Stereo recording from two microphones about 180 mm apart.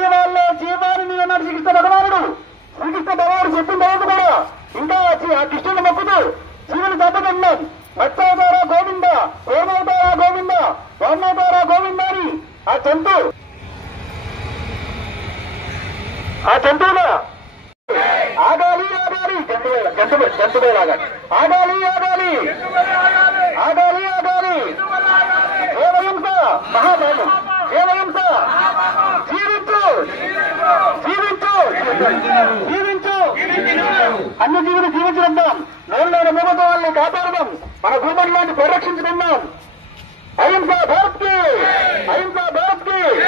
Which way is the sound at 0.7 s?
20° left (ahead or behind).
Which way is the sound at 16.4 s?
Centre (ahead or behind).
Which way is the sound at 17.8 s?
20° right (ahead or behind).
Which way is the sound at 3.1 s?
15° right (ahead or behind).